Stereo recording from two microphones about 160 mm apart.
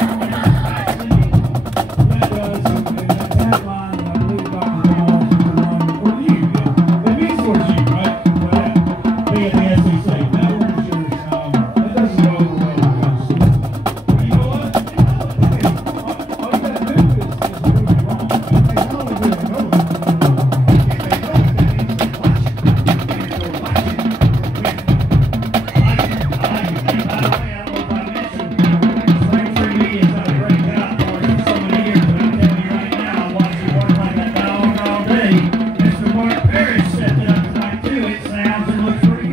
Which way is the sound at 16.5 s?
25° right (ahead or behind).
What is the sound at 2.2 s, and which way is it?
Music, 20° right (ahead or behind).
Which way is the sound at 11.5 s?
30° right (ahead or behind).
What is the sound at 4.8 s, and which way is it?
Music, 30° right (ahead or behind).